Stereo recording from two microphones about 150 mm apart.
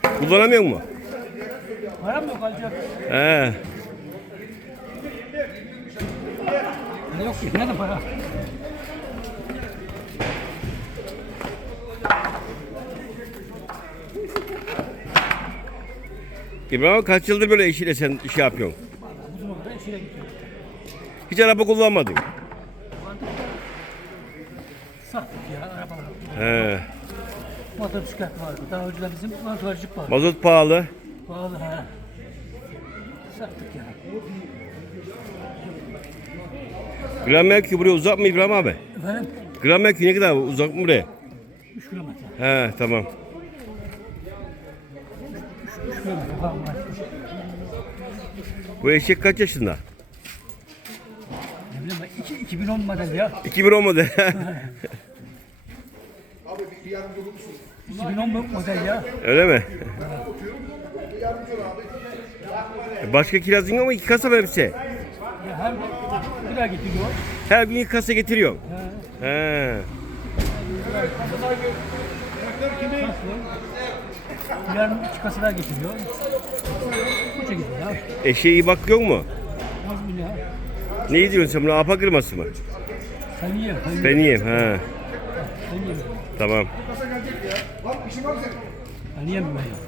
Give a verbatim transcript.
Kullanamıyor mu? Param yok alacak. He. Ne yok ki? Nerede para? İbrahim kaç yıldır böyle eşiyle sen şey yapıyorsun? Bu zamanda ben eşiyle gidiyorum. Hiç araba kullanmadın? Sattık ya arabaları. He. Motosiklet vardı. Daha önceden bizim motorcuk vardı. Mazot pahalı. Pahalı ha. Sattık ya. Gramerköy buraya uzak mı İbrahim abi? Efendim? Gramerköy ne kadar uzak mı buraya? üç kilometre. He tamam. üç kilometre falan var. Bu eşek kaç yaşında? Ne bileyim ben, iki bin on model ya. iki bin on model. Abi bir yardımcı olur musun? iki bin on model ya. Öyle mi? Başka kirazın yok mu? İki kasa mı hepsi? Ya her gün bir daha getiriyor. Her gün iki kasa getiriyor. He. He. Yarın iki kasa daha getiriyor. Bu şekilde ya. Eşeğe iyi bakıyor mu? Az bile ya. Ne diyorsun sen buna? Apa kırması mı? Ben yiyeyim. Ben yiyeyim. Ha. Ben yiyeyim. Tamam. Ben yiyeyim ben ya.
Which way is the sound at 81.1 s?
20° left (ahead or behind).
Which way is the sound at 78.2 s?
20° left (ahead or behind).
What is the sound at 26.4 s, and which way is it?
A man's voice, 25° left (ahead or behind).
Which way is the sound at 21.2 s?
25° left (ahead or behind).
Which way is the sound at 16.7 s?
20° left (ahead or behind).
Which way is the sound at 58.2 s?
15° left (ahead or behind).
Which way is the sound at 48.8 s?
15° left (ahead or behind).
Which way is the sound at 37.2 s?
20° left (ahead or behind).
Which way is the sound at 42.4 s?
25° left (ahead or behind).